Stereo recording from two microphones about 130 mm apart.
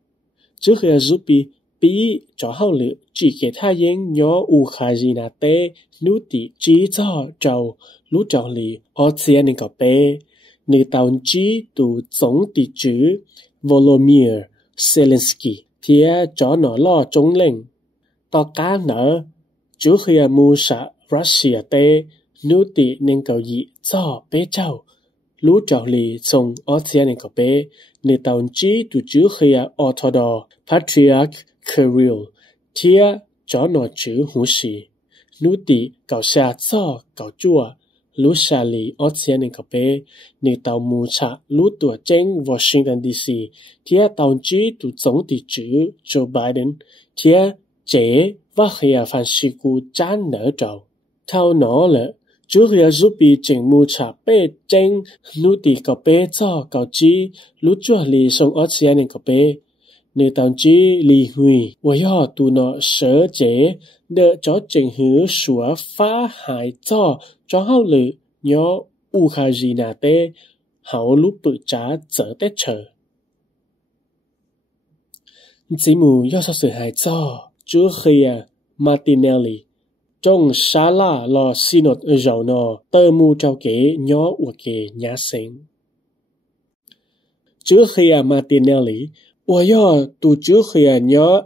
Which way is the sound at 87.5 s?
35° left (ahead or behind).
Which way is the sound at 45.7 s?
40° left (ahead or behind).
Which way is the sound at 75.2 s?
45° left (ahead or behind).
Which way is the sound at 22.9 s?
35° left (ahead or behind).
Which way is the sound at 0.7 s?
40° left (ahead or behind).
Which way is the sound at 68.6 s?
45° left (ahead or behind).